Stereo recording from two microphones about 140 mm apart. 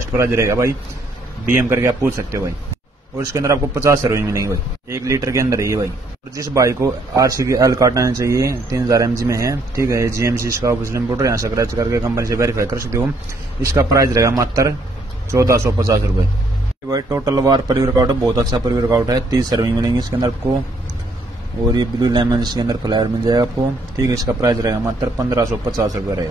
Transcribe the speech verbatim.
Price रहेगा भाई, DM करके आप पूछ सकते हो भाई। और इसके अंदर आपको पचास हेरोइन मिलेंगे भाई, एक लीटर के अंदर है ये भाई। और जिस भाई को आरसी की एल काटना चाहिए, तीन हजार एम जी में है, ठीक है, जीएमसी इसका ऑफिशियल इंपोर्टर, यहाँ से क्रैच करके कंपनी से वेरीफाई कर सकते हो। इसका प्राइस रहेगा मात्र चौदह सौ पचास रूपये भाई। टोटल वार प्री वर्कआउट है, बहुत अच्छा प्री वर्कआउट है, तीस हेरोइन मिलेंगे इसके अंदर आपको। और ये ब्लू लेमन इसके अंदर फ्लायर मिल जाएगा आपको, ठीक है। इसका प्राइस रहेगा मात्र पंद्रह सौ पचास रूपये रहेगा।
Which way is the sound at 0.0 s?
20° right (ahead or behind).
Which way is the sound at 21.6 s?
30° right (ahead or behind).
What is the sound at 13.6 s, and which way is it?
Speech, 20° right (ahead or behind).